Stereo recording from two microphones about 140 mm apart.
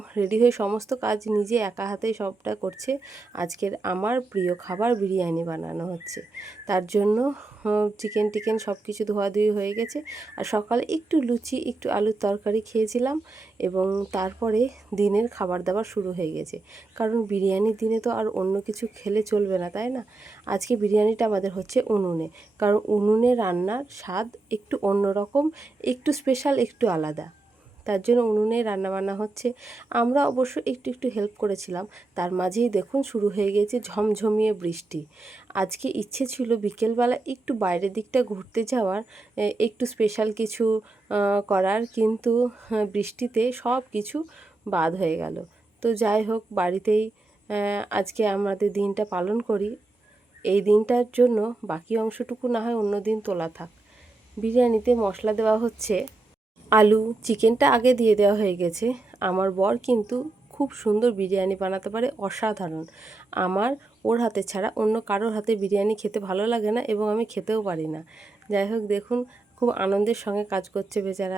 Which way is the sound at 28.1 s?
5° right (ahead or behind).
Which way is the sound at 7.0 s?
10° right (ahead or behind).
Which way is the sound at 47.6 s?
15° right (ahead or behind).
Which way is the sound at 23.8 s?
20° right (ahead or behind).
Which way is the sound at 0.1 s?
15° right (ahead or behind).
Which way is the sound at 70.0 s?
20° right (ahead or behind).